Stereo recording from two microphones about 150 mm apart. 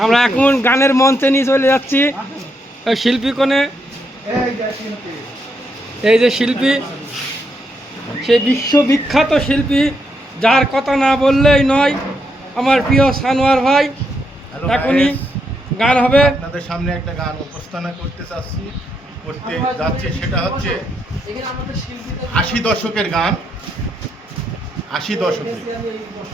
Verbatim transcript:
আমরা এখন গানের মঞ্চে নিয়ে চলে যাচ্ছি শিল্পী কোণে। এই যে শিল্পী, সেই বিশ্ববিখ্যাত শিল্পী যার কথা না বললেই নয়, আমার প্রিয় সানোয়ার ভাই। এখনই গান হবে, আপনাদের সামনে একটা গান উপস্থাপনা করতে চাচ্ছি করতে যাচ্ছি সেটা হচ্ছে আশি দশকের গান। আশি দশকে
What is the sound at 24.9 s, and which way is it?
Speech, centre (ahead or behind).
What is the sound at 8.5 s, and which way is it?
Speech, 20° left (ahead or behind).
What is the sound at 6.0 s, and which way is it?
A man's voice, 5° right (ahead or behind).